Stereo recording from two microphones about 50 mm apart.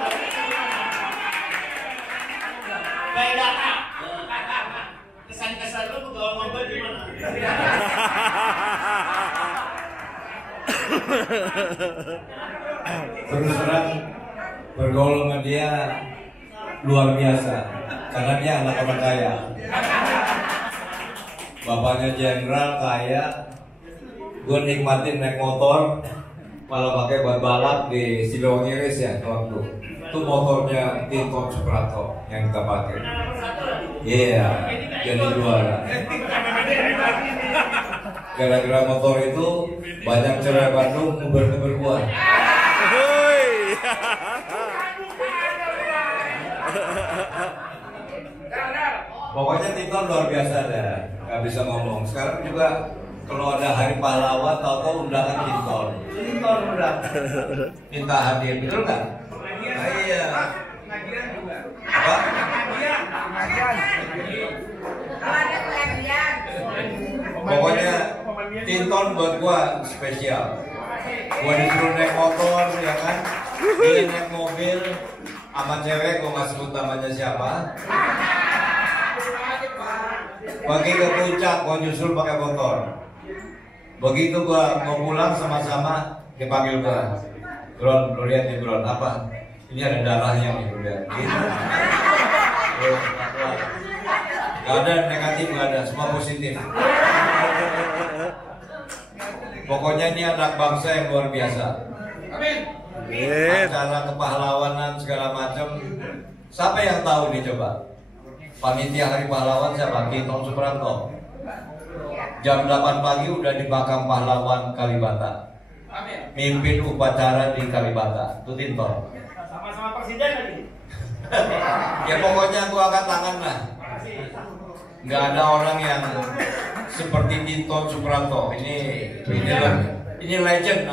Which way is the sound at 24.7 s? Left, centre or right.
Centre.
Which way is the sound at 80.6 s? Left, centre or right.
Centre.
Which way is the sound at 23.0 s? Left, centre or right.
Centre.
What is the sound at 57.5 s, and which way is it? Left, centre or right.
A man's voice, centre.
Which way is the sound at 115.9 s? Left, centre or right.
Centre.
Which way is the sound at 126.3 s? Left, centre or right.
Centre.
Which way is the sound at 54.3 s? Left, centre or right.
Centre.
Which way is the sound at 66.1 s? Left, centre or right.
Centre.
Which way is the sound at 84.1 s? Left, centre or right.
Centre.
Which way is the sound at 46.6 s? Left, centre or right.
Centre.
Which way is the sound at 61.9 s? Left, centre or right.
Centre.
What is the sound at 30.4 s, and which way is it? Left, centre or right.
A man's voice, centre.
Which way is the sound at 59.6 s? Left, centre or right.
Centre.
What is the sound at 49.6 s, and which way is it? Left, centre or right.
A man's voice, centre.